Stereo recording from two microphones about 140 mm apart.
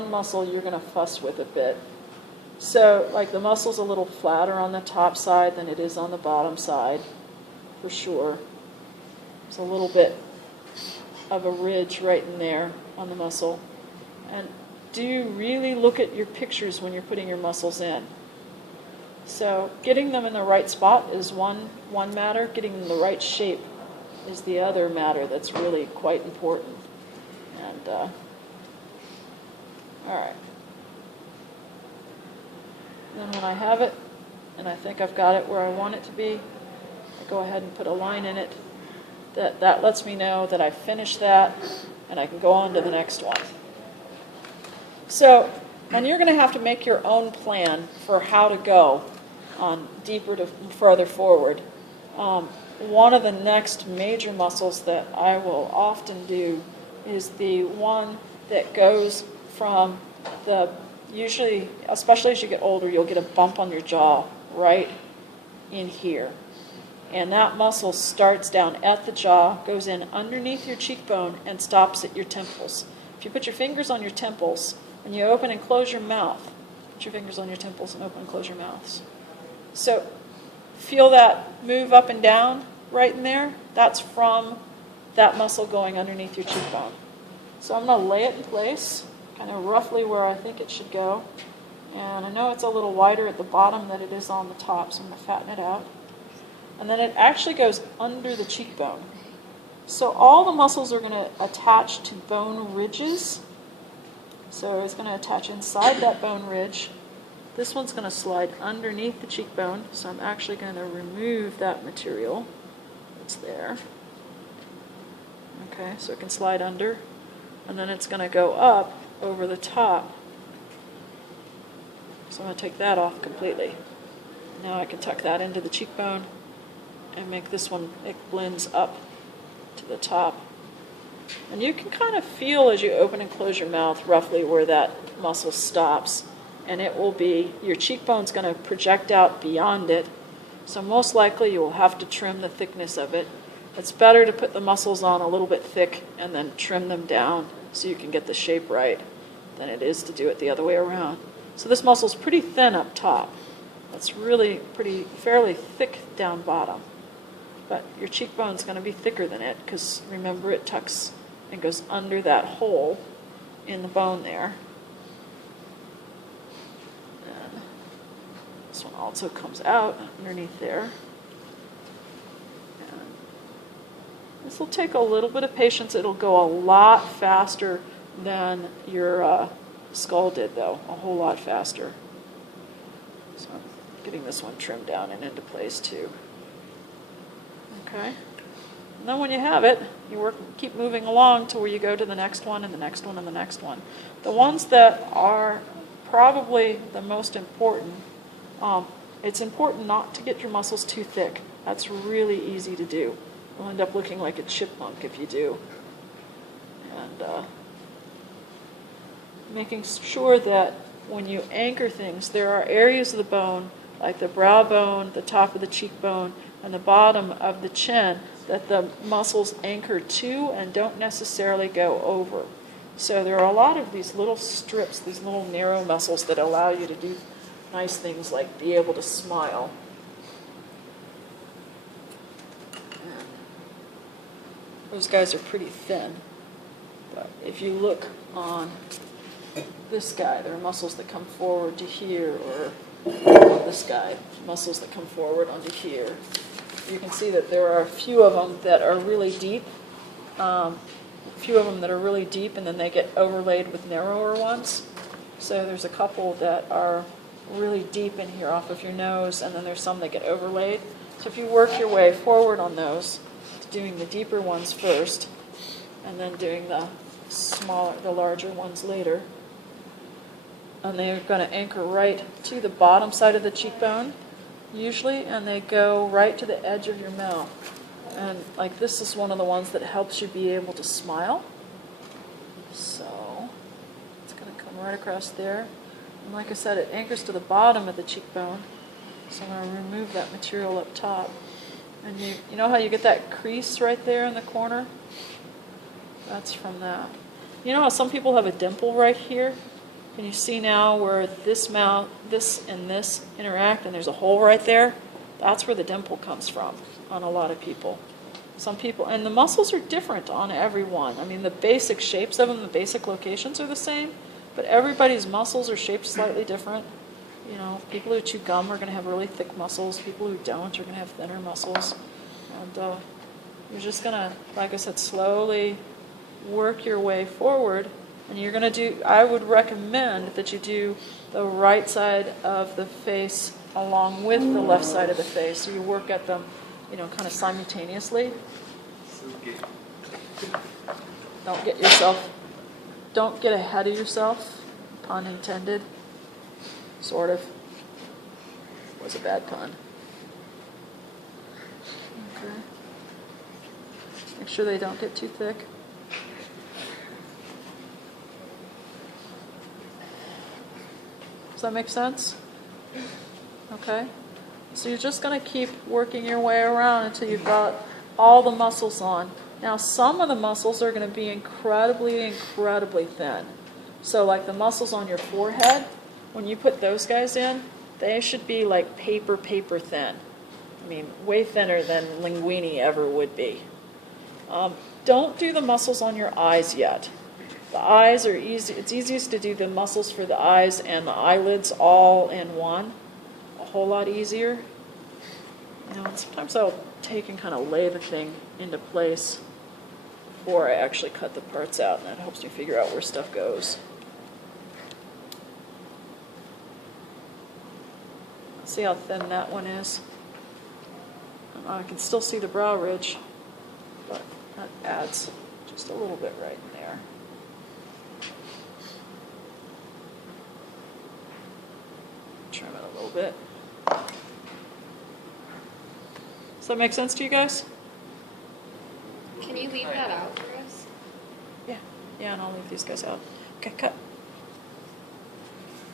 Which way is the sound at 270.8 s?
45° right (ahead or behind).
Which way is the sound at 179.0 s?
45° right (ahead or behind).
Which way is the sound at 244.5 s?
50° right (ahead or behind).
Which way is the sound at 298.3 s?
45° right (ahead or behind).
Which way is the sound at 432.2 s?
60° right (ahead or behind).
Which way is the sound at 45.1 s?
55° right (ahead or behind).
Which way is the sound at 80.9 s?
60° right (ahead or behind).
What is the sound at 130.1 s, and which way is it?
Speech, 45° right (ahead or behind).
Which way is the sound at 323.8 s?
50° right (ahead or behind).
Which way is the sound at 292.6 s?
45° right (ahead or behind).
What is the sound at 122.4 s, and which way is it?
Speech, 55° right (ahead or behind).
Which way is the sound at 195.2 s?
50° right (ahead or behind).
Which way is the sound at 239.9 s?
35° right (ahead or behind).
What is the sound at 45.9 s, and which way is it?
A woman's voice, 60° right (ahead or behind).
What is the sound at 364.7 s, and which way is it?
A woman's voice, 35° right (ahead or behind).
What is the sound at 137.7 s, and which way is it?
Speech, 55° right (ahead or behind).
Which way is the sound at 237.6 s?
50° right (ahead or behind).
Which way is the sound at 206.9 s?
40° right (ahead or behind).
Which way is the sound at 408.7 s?
45° right (ahead or behind).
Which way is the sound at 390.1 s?
60° right (ahead or behind).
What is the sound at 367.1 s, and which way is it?
A woman's voice, 35° right (ahead or behind).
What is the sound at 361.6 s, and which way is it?
A woman's voice, 35° right (ahead or behind).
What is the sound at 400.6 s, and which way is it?
A woman's voice, 50° right (ahead or behind).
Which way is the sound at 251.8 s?
40° right (ahead or behind).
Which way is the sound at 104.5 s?
45° right (ahead or behind).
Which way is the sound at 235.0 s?
55° right (ahead or behind).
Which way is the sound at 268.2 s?
40° right (ahead or behind).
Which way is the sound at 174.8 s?
55° right (ahead or behind).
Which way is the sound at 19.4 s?
55° right (ahead or behind).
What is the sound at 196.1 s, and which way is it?
Speech, 60° right (ahead or behind).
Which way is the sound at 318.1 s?
40° right (ahead or behind).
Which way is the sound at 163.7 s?
55° right (ahead or behind).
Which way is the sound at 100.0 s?
40° right (ahead or behind).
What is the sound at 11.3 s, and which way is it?
Speech, 55° right (ahead or behind).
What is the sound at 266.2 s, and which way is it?
A woman's voice, 55° right (ahead or behind).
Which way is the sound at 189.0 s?
60° right (ahead or behind).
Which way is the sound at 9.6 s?
50° right (ahead or behind).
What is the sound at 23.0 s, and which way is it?
A woman's voice, 50° right (ahead or behind).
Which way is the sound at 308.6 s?
45° right (ahead or behind).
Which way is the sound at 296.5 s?
40° right (ahead or behind).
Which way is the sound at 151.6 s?
65° right (ahead or behind).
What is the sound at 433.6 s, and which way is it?
Speech, 75° right (ahead or behind).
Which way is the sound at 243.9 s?
35° right (ahead or behind).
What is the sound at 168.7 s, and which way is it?
Speech, 50° right (ahead or behind).